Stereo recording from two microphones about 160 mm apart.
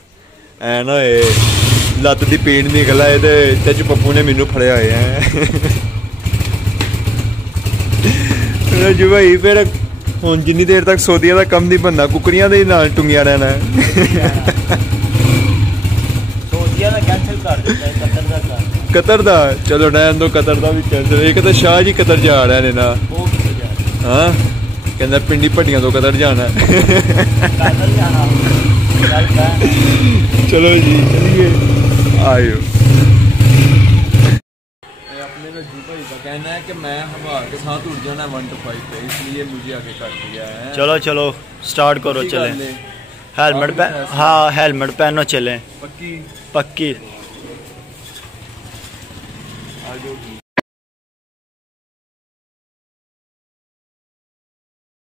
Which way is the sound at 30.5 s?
55° right (ahead or behind).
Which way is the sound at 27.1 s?
15° right (ahead or behind).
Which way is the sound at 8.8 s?
10° right (ahead or behind).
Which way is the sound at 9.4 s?
30° right (ahead or behind).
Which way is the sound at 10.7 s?
20° right (ahead or behind).